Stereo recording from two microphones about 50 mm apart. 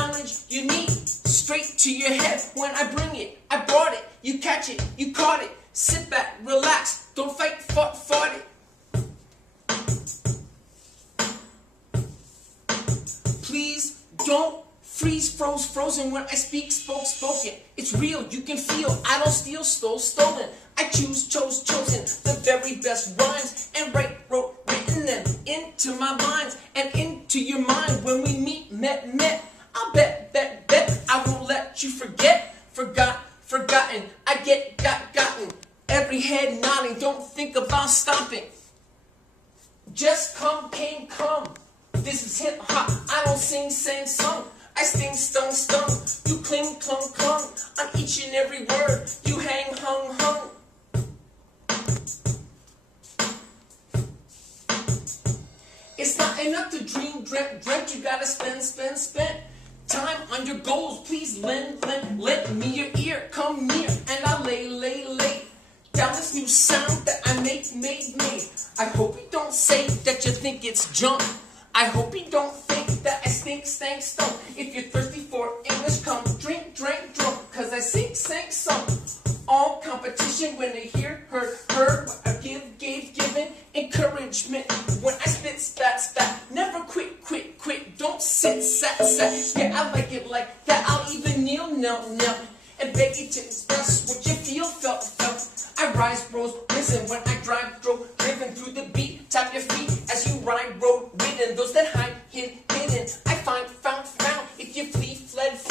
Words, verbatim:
knowledge you need, straight to your head when I bring it. I brought it, you catch it, you caught it. Sit back, relax, don't fight, fought, fought it. Please don't freeze, froze, frozen when I speak, spoke, spoken. It's real, you can feel. I don't steal, stole, stolen. I choose, chose, chosen the very best rhymes and write, wrote, written them into my mind and into your mind. When we meet, met, met, I'll bet, bet, bet I won't let you forget. Forgot, forgotten, I get, got, gotten. Every head nodding, don't think about stopping. Just come, came, come. This is hip hop, I don't sing, sang, sung. I sting, stung, stung. You cling, clung, clung on each and every word. You hang, hung, hung. It's not enough to dream, dreamt, dreamt. You gotta spend, spend, spend time on your goals. Please lend, lend, lend me your ear. Come near and I'll lay, lay, lay down this new sound that I make, made, made. I hope you don't say that you think it's junk. I hope you don't think that I stink, stank, stunk. If you're thirsty for English, come drink, drink, drunk. Cause I sing, sang, sung. All competition when they hear, heard, heard. What I give, gave, given. Encouragement when I spit, spat, spat. Never quit, quit, quit. Don't sit, sat, sat. Yeah, I like it like that. I'll even kneel, kneel, kneel. And beg you to express what you feel, felt, felt. I rise, rose, risen when I drive, drove, driven through the beat. Tap your feet as you ride, road, ridden. Those that hide, hid, hidden. I find, found, found. If you flee, fled,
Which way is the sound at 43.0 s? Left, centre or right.
Centre.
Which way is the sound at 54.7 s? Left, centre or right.
Centre.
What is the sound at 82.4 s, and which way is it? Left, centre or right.
Music, centre.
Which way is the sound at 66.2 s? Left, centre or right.
Centre.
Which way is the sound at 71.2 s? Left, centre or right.
Centre.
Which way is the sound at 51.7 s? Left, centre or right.
Left.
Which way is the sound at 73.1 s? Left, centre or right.
Centre.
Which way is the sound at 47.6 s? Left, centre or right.
Centre.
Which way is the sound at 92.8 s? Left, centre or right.
Centre.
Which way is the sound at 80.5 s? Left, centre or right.
Centre.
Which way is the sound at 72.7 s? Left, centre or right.
Centre.